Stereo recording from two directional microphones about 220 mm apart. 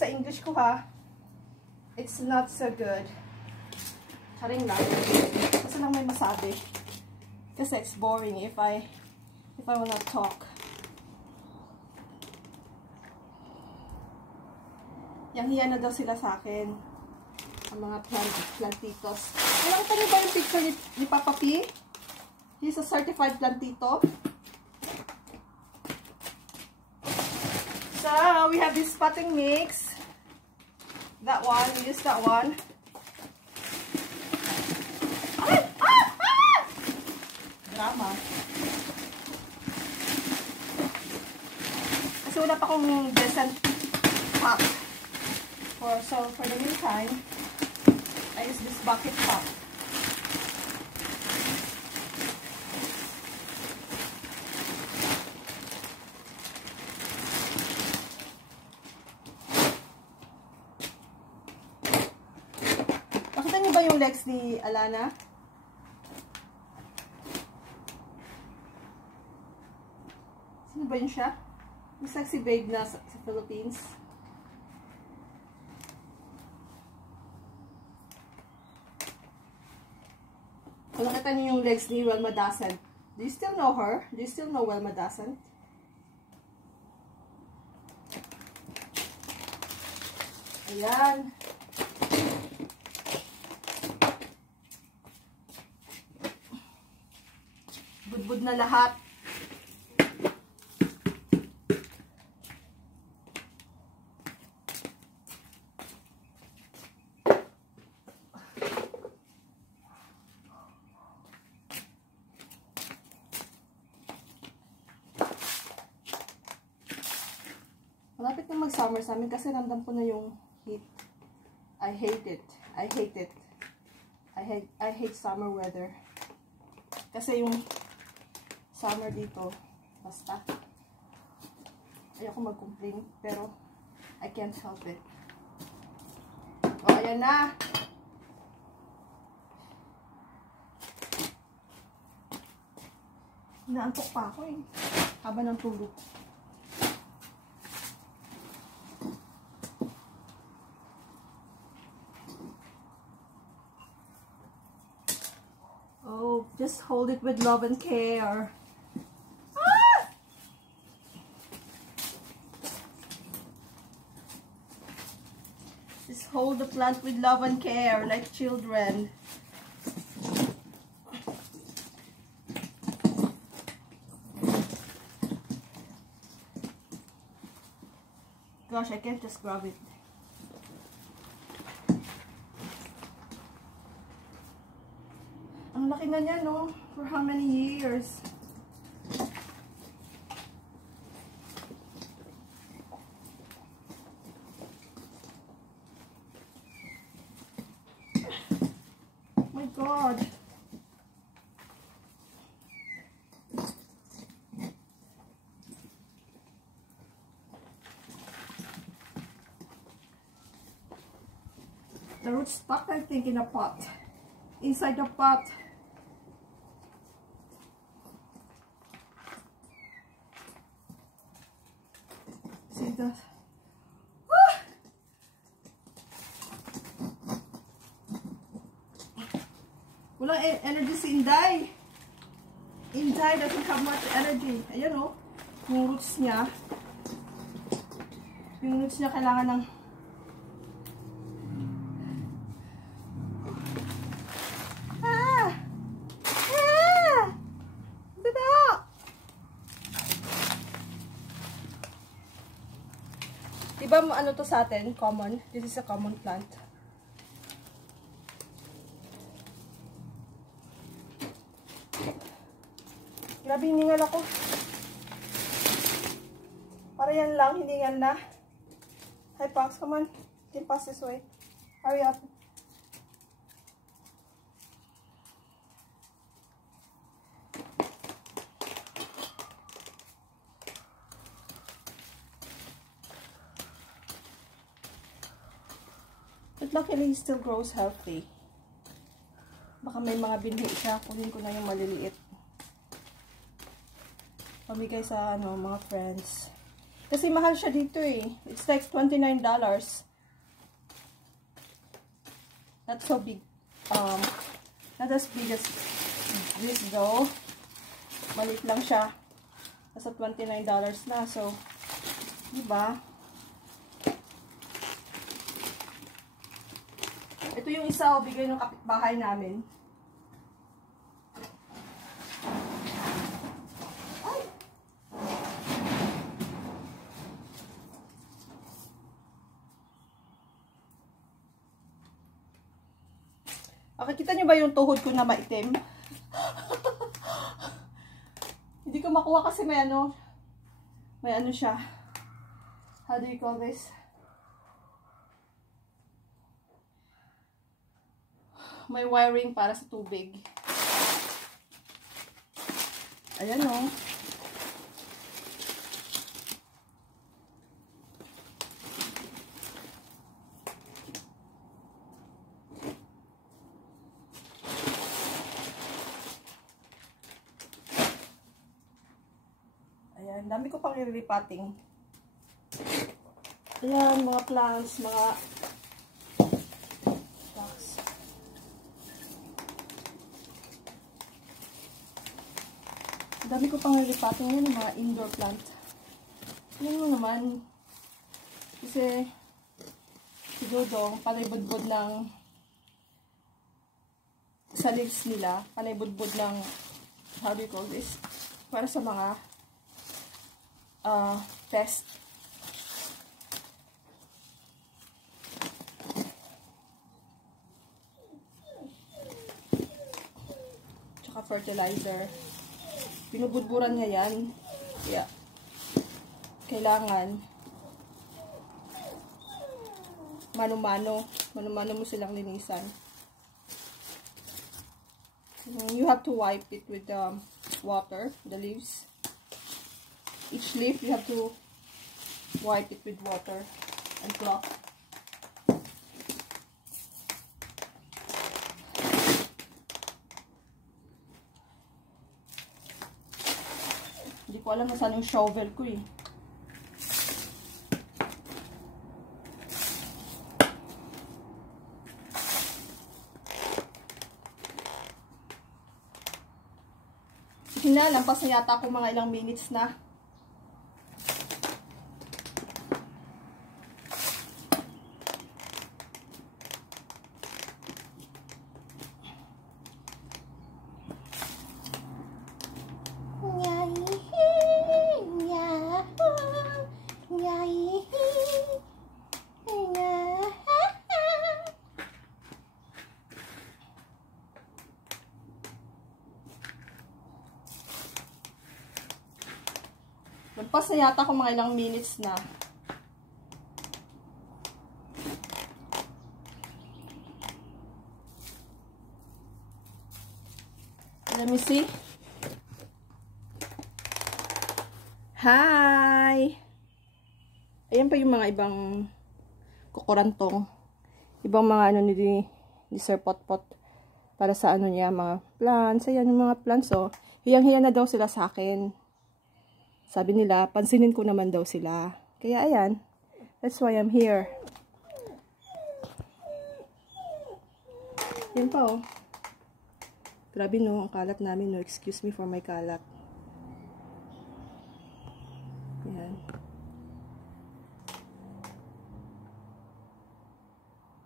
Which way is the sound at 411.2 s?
25° left (ahead or behind).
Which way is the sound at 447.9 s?
15° left (ahead or behind).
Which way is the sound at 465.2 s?
30° left (ahead or behind).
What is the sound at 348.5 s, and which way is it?
A woman's voice, 20° left (ahead or behind).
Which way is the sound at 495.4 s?
30° left (ahead or behind).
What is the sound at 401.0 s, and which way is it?
Speech, 25° left (ahead or behind).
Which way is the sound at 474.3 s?
20° left (ahead or behind).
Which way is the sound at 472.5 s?
30° left (ahead or behind).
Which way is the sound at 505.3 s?
30° left (ahead or behind).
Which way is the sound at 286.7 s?
20° left (ahead or behind).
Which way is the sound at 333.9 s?
10° left (ahead or behind).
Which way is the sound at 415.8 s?
25° left (ahead or behind).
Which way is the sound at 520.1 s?
20° right (ahead or behind).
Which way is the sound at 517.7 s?
20° right (ahead or behind).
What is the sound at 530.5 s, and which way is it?
Speech, 35° left (ahead or behind).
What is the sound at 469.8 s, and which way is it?
Scissors, 30° left (ahead or behind).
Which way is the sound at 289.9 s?
20° left (ahead or behind).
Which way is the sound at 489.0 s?
30° left (ahead or behind).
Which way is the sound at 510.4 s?
25° left (ahead or behind).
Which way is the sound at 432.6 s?
25° left (ahead or behind).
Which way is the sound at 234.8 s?
10° right (ahead or behind).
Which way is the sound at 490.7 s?
20° left (ahead or behind).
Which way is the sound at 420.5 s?
25° left (ahead or behind).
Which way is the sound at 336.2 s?
20° left (ahead or behind).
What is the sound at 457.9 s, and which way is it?
A woman's voice, 25° left (ahead or behind).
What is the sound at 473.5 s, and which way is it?
Child singing, 20° left (ahead or behind).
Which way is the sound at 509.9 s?
35° left (ahead or behind).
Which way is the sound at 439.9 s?
30° left (ahead or behind).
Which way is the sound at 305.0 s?
15° left (ahead or behind).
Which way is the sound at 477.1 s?
30° left (ahead or behind).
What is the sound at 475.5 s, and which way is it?
Child singing, 20° left (ahead or behind).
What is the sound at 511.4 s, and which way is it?
A woman's voice, centre (ahead or behind).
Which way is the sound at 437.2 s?
35° left (ahead or behind).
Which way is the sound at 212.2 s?
10° right (ahead or behind).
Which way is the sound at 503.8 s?
20° left (ahead or behind).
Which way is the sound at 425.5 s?
15° left (ahead or behind).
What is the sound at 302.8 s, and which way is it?
A woman's voice, 20° left (ahead or behind).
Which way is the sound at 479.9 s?
20° left (ahead or behind).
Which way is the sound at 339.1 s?
20° left (ahead or behind).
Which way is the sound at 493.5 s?
30° left (ahead or behind).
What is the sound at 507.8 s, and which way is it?
Speech, 35° left (ahead or behind).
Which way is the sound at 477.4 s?
20° left (ahead or behind).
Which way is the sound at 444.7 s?
20° left (ahead or behind).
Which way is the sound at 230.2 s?
10° right (ahead or behind).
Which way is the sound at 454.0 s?
30° left (ahead or behind).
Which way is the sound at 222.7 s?
10° right (ahead or behind).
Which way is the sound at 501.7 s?
20° left (ahead or behind).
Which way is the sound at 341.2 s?
20° left (ahead or behind).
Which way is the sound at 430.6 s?
20° left (ahead or behind).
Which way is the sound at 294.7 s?
20° left (ahead or behind).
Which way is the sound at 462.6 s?
30° left (ahead or behind).